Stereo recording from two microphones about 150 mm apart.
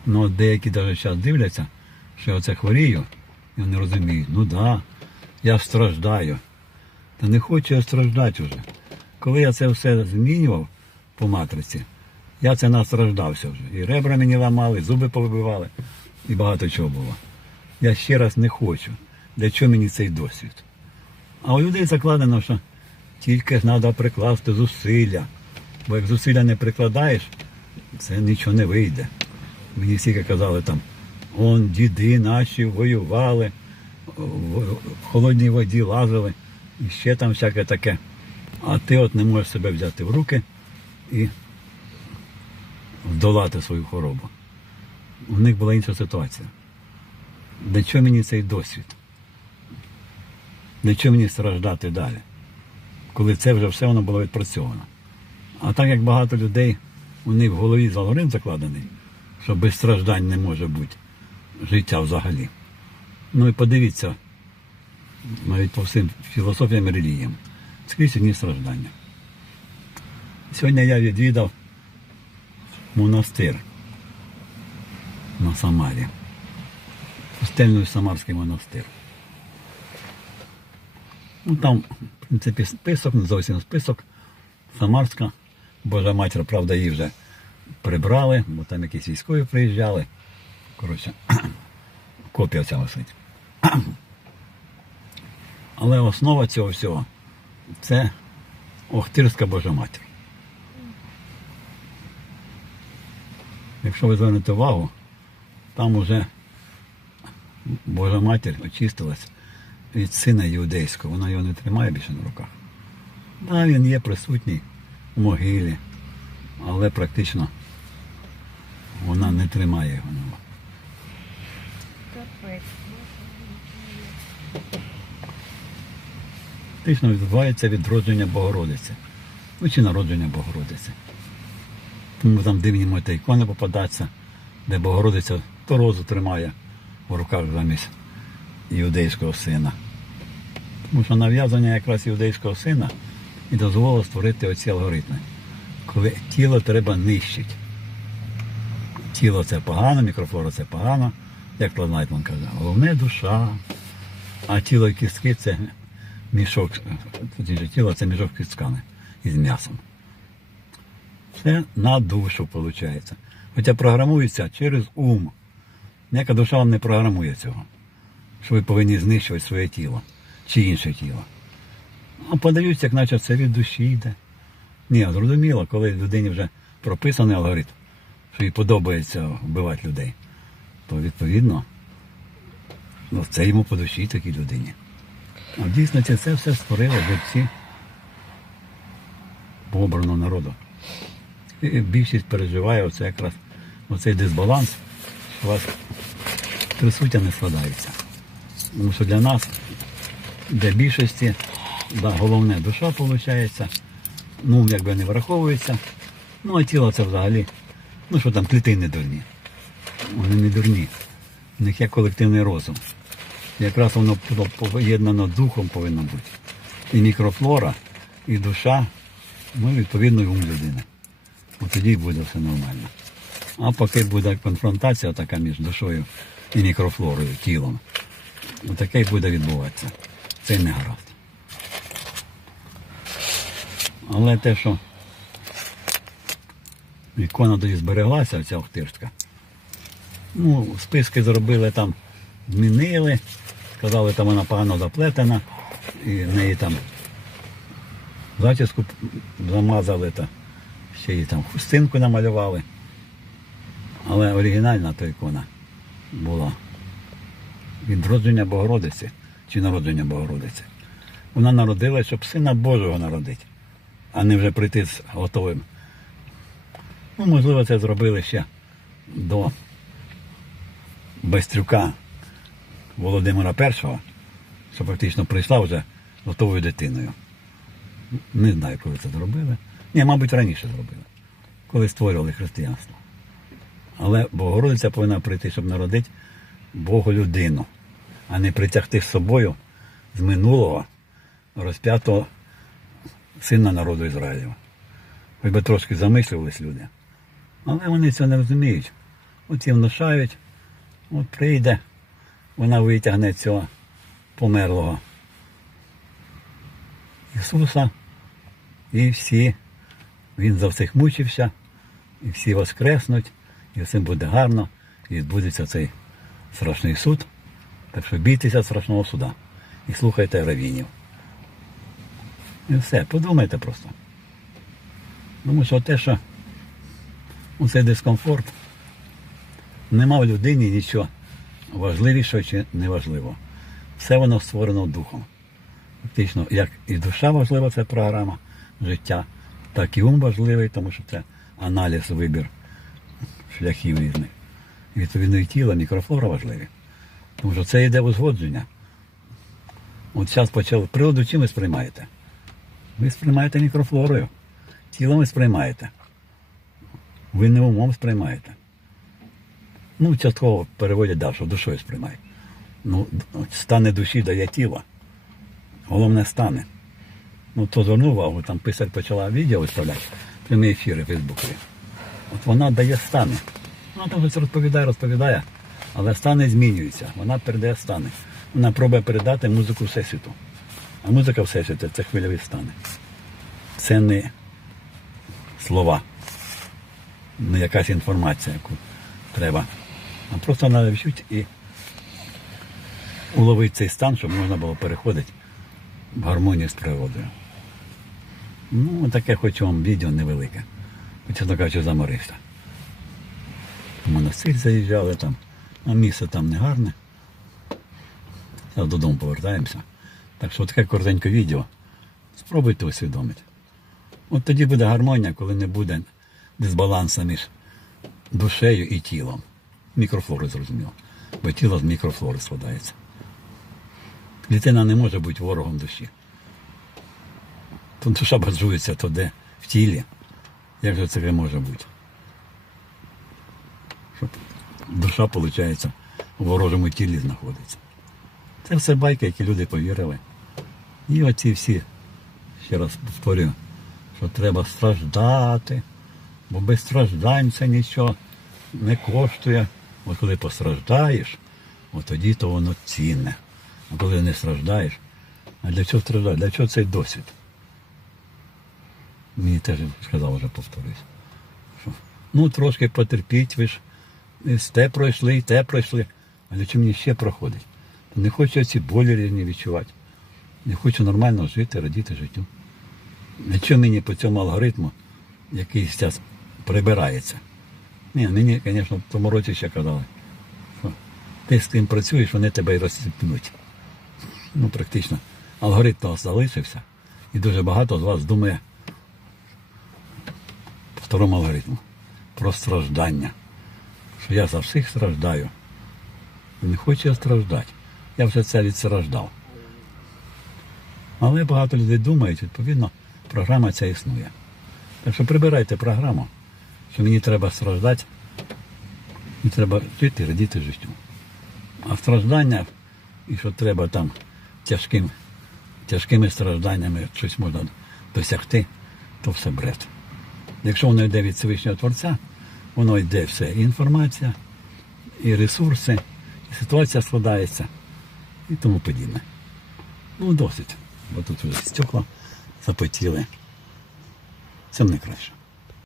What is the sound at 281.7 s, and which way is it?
Speech, 15° right (ahead or behind).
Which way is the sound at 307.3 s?
10° right (ahead or behind).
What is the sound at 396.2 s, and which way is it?
Speech, 15° right (ahead or behind).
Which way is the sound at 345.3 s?
20° right (ahead or behind).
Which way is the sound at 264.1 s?
5° right (ahead or behind).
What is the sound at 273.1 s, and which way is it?
Speech, 10° right (ahead or behind).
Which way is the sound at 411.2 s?
5° right (ahead or behind).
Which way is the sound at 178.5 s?
15° right (ahead or behind).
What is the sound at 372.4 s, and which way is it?
Speech, 10° right (ahead or behind).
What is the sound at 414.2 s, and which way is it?
Speech, centre (ahead or behind).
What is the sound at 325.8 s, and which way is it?
Speech, 15° right (ahead or behind).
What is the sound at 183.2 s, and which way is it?
Speech, 15° right (ahead or behind).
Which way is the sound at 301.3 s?
10° right (ahead or behind).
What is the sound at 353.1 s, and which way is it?
Speech, 15° right (ahead or behind).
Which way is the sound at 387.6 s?
10° right (ahead or behind).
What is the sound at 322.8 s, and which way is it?
Speech, 15° right (ahead or behind).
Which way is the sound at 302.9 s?
10° right (ahead or behind).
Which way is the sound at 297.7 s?
15° right (ahead or behind).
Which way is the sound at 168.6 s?
10° right (ahead or behind).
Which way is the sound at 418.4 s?
Centre (ahead or behind).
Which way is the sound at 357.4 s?
10° right (ahead or behind).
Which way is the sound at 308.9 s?
10° right (ahead or behind).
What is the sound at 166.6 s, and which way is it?
Speech, 10° right (ahead or behind).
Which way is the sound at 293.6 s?
20° right (ahead or behind).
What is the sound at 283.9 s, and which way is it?
Speech, 15° right (ahead or behind).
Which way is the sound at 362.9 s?
15° right (ahead or behind).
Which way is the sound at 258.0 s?
10° right (ahead or behind).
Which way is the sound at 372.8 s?
20° right (ahead or behind).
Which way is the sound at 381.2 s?
10° right (ahead or behind).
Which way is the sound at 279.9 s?
10° right (ahead or behind).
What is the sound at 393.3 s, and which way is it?
Speech, 10° right (ahead or behind).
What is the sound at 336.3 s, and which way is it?
Speech, 15° right (ahead or behind).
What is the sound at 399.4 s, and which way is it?
Speech, 10° right (ahead or behind).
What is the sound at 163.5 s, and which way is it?
Speech, 10° right (ahead or behind).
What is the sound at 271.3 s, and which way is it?
Speech, 10° right (ahead or behind).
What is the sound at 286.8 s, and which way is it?
Speech, 10° right (ahead or behind).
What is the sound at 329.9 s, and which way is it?
Speech, 10° right (ahead or behind).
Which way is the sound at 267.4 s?
5° right (ahead or behind).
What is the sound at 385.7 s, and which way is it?
Speech, 10° right (ahead or behind).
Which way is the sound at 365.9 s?
10° right (ahead or behind).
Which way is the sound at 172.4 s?
10° right (ahead or behind).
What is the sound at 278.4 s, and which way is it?
Speech, 15° right (ahead or behind).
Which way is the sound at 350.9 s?
15° right (ahead or behind).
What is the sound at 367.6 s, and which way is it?
Speech, 10° right (ahead or behind).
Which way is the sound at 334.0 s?
15° right (ahead or behind).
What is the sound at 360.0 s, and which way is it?
Speech, 15° right (ahead or behind).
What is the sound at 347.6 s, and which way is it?
Speech, 15° right (ahead or behind).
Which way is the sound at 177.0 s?
10° right (ahead or behind).